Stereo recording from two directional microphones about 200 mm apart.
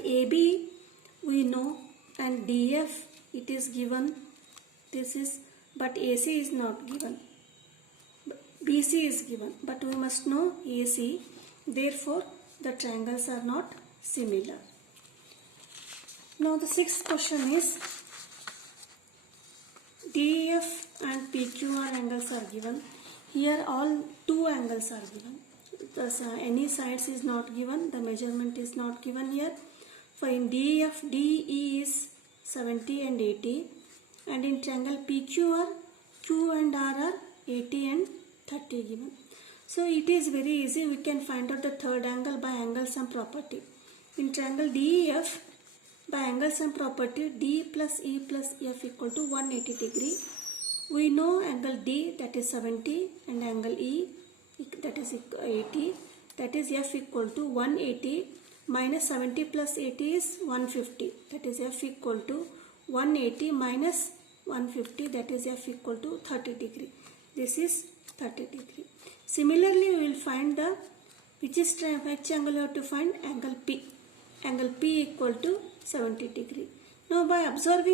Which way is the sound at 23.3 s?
20° left (ahead or behind).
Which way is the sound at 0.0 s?
35° left (ahead or behind).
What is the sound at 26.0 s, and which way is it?
A woman's voice, 30° left (ahead or behind).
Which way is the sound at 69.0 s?
30° left (ahead or behind).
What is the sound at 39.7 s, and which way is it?
A woman's voice, 30° left (ahead or behind).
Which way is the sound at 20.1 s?
35° left (ahead or behind).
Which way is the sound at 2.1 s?
35° left (ahead or behind).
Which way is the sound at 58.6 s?
30° left (ahead or behind).